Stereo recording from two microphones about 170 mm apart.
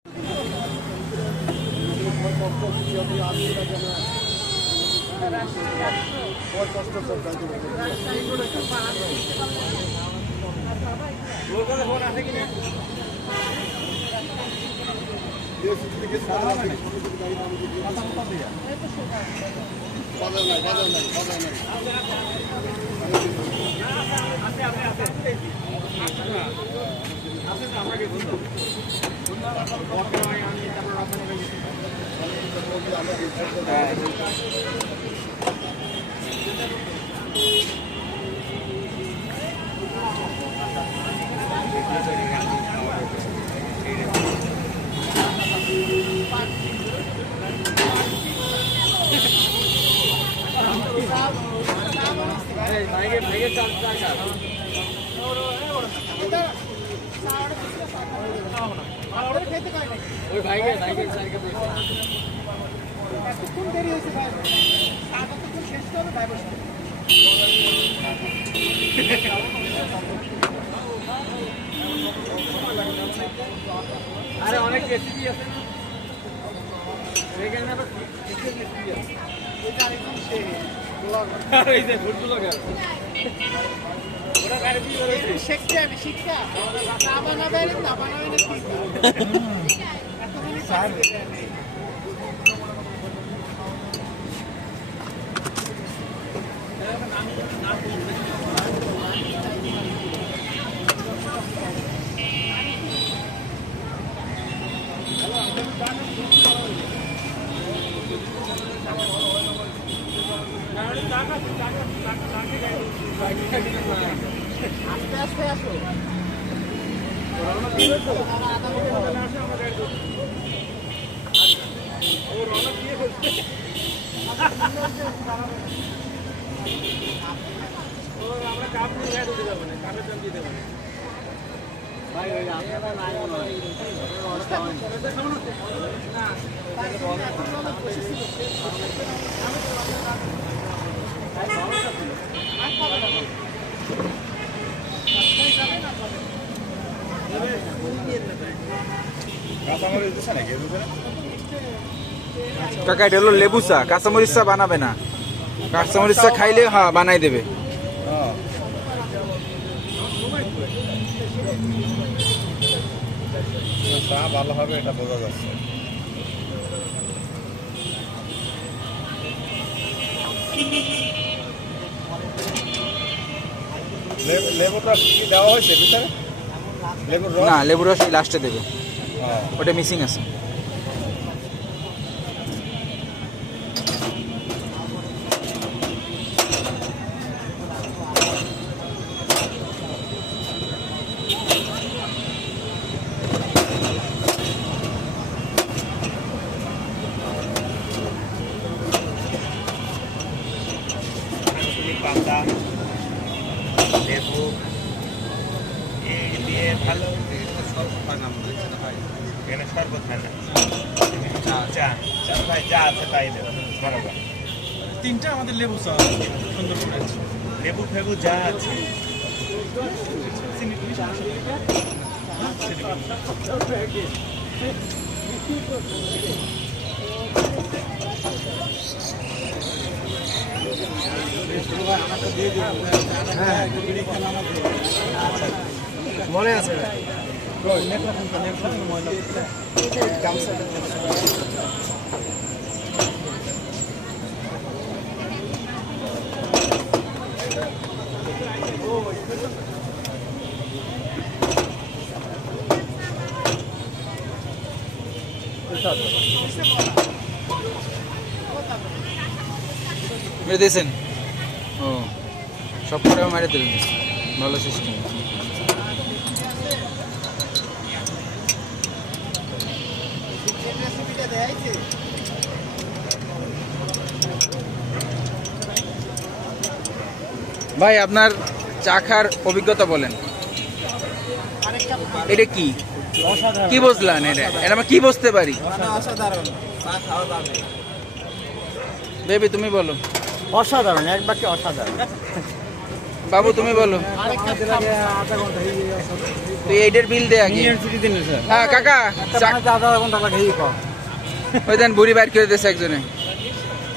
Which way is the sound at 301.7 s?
Centre (ahead or behind).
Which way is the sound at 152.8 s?
15° left (ahead or behind).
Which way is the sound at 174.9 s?
50° left (ahead or behind).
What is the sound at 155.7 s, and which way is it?
Speech, 10° left (ahead or behind).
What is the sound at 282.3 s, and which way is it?
Speech, 5° left (ahead or behind).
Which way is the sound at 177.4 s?
10° left (ahead or behind).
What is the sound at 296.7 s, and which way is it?
Speech, 5° left (ahead or behind).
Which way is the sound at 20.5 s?
65° left (ahead or behind).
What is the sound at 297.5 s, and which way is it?
Speech, 60° right (ahead or behind).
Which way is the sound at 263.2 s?
10° left (ahead or behind).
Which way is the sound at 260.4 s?
Centre (ahead or behind).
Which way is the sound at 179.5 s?
15° left (ahead or behind).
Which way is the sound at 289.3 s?
Centre (ahead or behind).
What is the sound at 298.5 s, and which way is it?
Speech, centre (ahead or behind).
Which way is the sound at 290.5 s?
10° right (ahead or behind).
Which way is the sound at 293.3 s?
Centre (ahead or behind).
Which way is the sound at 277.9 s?
Centre (ahead or behind).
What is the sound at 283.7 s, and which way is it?
Speech, 10° left (ahead or behind).